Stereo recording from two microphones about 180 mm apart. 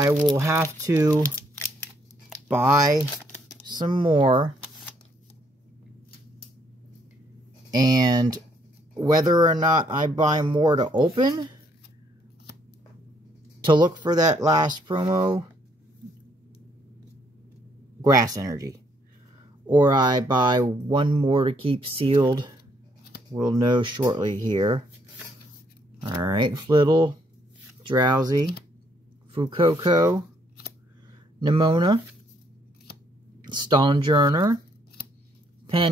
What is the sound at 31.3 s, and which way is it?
Speech, 25° right (ahead or behind).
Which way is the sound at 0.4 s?
15° right (ahead or behind).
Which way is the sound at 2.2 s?
10° right (ahead or behind).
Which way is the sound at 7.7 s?
20° right (ahead or behind).